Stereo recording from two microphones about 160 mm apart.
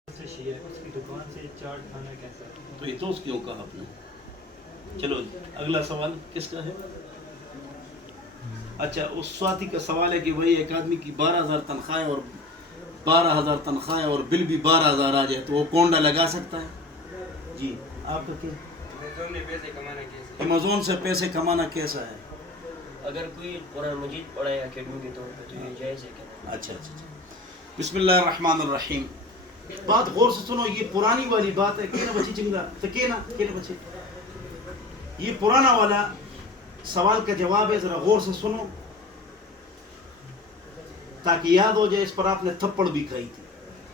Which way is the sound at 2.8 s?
35° right (ahead or behind).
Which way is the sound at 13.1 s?
35° right (ahead or behind).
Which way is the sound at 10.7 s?
90° right.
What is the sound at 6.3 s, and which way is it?
Speech, 35° right (ahead or behind).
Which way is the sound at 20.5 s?
80° right.